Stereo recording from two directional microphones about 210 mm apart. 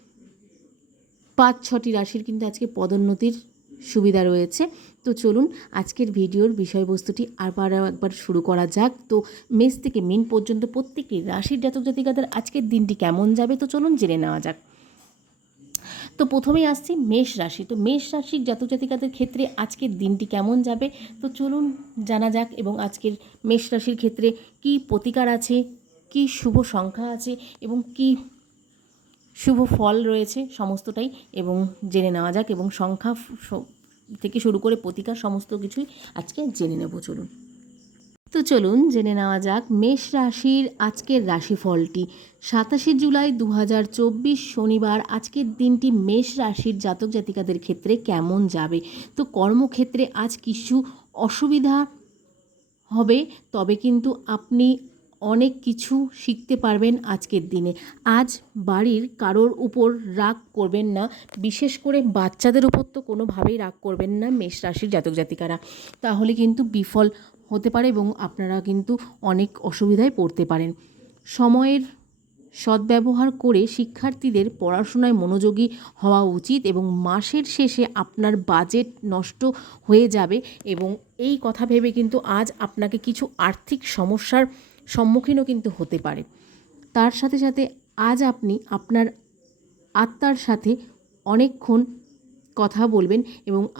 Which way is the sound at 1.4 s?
40° right (ahead or behind).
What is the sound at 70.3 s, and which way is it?
A woman's voice, 45° right (ahead or behind).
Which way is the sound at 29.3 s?
40° right (ahead or behind).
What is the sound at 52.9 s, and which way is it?
A woman's voice, 30° right (ahead or behind).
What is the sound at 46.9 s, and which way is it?
A woman's voice, 35° right (ahead or behind).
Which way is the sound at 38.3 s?
30° right (ahead or behind).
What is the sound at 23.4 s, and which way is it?
Speech, 35° right (ahead or behind).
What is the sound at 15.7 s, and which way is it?
A woman's voice, 40° right (ahead or behind).